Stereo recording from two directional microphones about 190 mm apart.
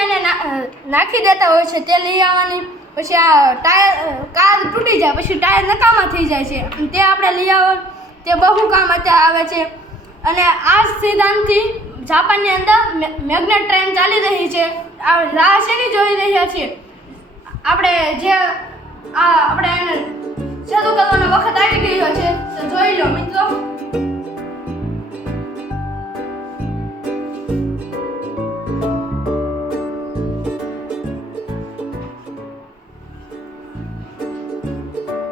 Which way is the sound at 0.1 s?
5° right (ahead or behind).